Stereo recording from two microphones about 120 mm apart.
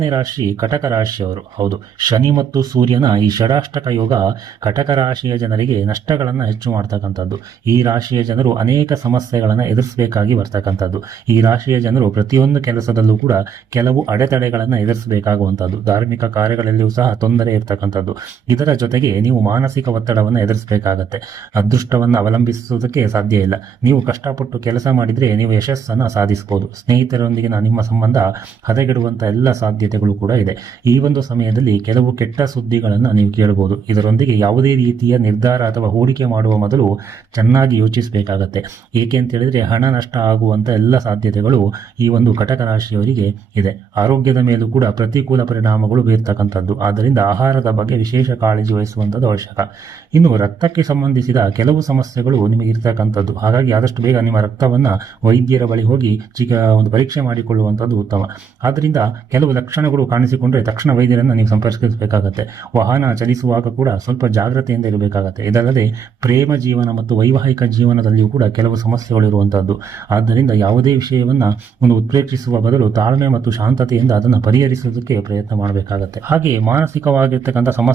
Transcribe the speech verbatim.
ರಾಶಿ ಕಟಕ ರಾಶಿಯವರು. ಹೌದು, ಶನಿ ಮತ್ತು ಸೂರ್ಯನ ಈ ಷಡಾಷ್ಟಕ ಯೋಗ ಕಟಕ ರಾಶಿಯ ಜನರಿಗೆ ನಷ್ಟಗಳನ್ನು ಹೆಚ್ಚು ಮಾಡ್ತಕ್ಕಂಥದ್ದು. ಈ ರಾಶಿಯ ಜನರು ಅನೇಕ ಸಮಸ್ಯೆಗಳನ್ನು ಎದುರಿಸಬೇಕಾಗಿ ಬರ್ತಕ್ಕಂಥದ್ದು. ಈ ರಾಶಿಯ ಜನರು ಪ್ರತಿಯೊಂದು ಕೆಲಸದಲ್ಲೂ ಕೂಡ ಕೆಲವು ಅಡೆತಡೆಗಳನ್ನು ಎದುರಿಸಬೇಕಾಗುವಂಥದ್ದು. ಧಾರ್ಮಿಕ ಕಾರ್ಯಗಳಲ್ಲಿಯೂ ಸಹ ತೊಂದರೆ ಇರ್ತಕ್ಕಂಥದ್ದು. ಇದರ ಜೊತೆಗೆ ನೀವು ಮಾನಸಿಕ ಒತ್ತಡವನ್ನು ಎದುರಿಸಬೇಕಾಗತ್ತೆ. ಅದೃಷ್ಟವನ್ನು ಅವಲಂಬಿಸುವುದಕ್ಕೆ ಸಾಧ್ಯ ಇಲ್ಲ. ನೀವು ಕಷ್ಟಪಟ್ಟು ಕೆಲಸ ಮಾಡಿದ್ರೆ ನೀವು ಯಶಸ್ಸನ್ನು ಸಾಧಿಸಬಹುದು. ಸ್ನೇಹಿತರೊಂದಿಗಿನ ನಿಮ್ಮ ಸಂಬಂಧ ಹದಗೆಡುವಂತ ಎಲ್ಲ ಸಾಧ್ಯತೆಗಳು ಕೂಡ ಇದೆ. ಈ ಒಂದು ಸಮಯದಲ್ಲಿ ಕೆಲವು ಕೆಟ್ಟ ಸುದ್ದಿಗಳನ್ನು ನೀವು ಕೇಳಬಹುದು. ಇದರೊಂದಿಗೆ ಯಾವುದೇ ರೀತಿಯ ನಿರ್ಧಾರ ಅಥವಾ ಹೂಡಿಕೆ ಮಾಡುವ ಮೊದಲು ಚೆನ್ನಾಗಿ ಯೋಚಿಸಬೇಕಾಗತ್ತೆ. ಏಕೆ ಅಂತ ಹೇಳಿದ್ರೆ ಹಣ ನಷ್ಟ ಆಗುವಂತ ಎಲ್ಲ ಸಾಧ್ಯತೆಗಳು ಈ ಒಂದು ಕಟಕ ರಾಶಿಯವರಿಗೆ ಇದೆ. ಆರೋಗ್ಯದ ಮೇಲೂ ಕೂಡ ಪ್ರತಿಕೂಲ ಪರಿಣಾಮಗಳು ಬೀರ್ತಕ್ಕಂಥದ್ದು. ಆದ್ದರಿಂದ ಆಹಾರದ ಬಗ್ಗೆ ವಿಶೇಷ ಕಾಳಜಿ ವಹಿಸುವಂಥದ್ದು ಅವಶ್ಯಕ. ಇನ್ನು ರಕ್ತಕ್ಕೆ ಸಂಬಂಧಿಸಿದ ಕೆಲವು ಸಮಸ್ಯೆಗಳು ನಿಮಗೆ ಇರ್ತಕ್ಕಂಥದ್ದು. ಹಾಗಾಗಿ ಆದಷ್ಟು ಬೇಗ ನಿಮ್ಮ ರಕ್ತವನ್ನ ವೈದ್ಯರ ಬಳಿ ಹೋಗಿ ಚಿಕ್ಕ ಒಂದು ಪರೀಕ್ಷೆ ಮಾಡಿಕೊಳ್ಳುವಂಥದ್ದು ಉತ್ತಮ. ಆದ್ದರಿಂದ ಕೆಲವು ಲಕ್ಷಣಗಳು ಕಾಣಿಸಿಕೊಂಡ್ರೆ ತಕ್ಷಣ ವೈದ್ಯರನ್ನು ನೀವು ಸಂಪರ್ಕಿಸಬೇಕಾಗತ್ತೆ. ವಾಹನ ಚಲಿಸುವಾಗ ಕೂಡ ಸ್ವಲ್ಪ ಜಾಗ್ರತೆಯಿಂದ ಇರಬೇಕಾಗತ್ತೆ. ಇದಲ್ಲದೆ ಪ್ರೇಮ ಜೀವನ ಮತ್ತು ವೈವಾಹಿಕ ಜೀವನದಲ್ಲಿಯೂ ಕೂಡ ಕೆಲವು ಸಮಸ್ಯೆಗಳು ಇರುವಂತಹದ್ದು. ಆದ್ದರಿಂದ ಯಾವುದೇ ವಿಷಯವನ್ನ ಒಂದು ಉತ್ಪ್ರೇಕ್ಷಿಸುವ ಬದಲು ತಾಳ್ಮೆ ಮತ್ತು ಶಾಂತತೆಯಿಂದ ಅದನ್ನು ಪರಿಹರಿಸುವುದಕ್ಕೆ ಪ್ರಯತ್ನ ಮಾಡಬೇಕಾಗತ್ತೆ. ಹಾಗೆ ಮಾನಸಿಕವಾಗಿರ್ತಕ್ಕಂಥ ಸಮಸ್ಯೆ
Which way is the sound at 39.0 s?
35° right (ahead or behind).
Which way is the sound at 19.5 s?
25° right (ahead or behind).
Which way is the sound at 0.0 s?
30° right (ahead or behind).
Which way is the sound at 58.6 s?
30° right (ahead or behind).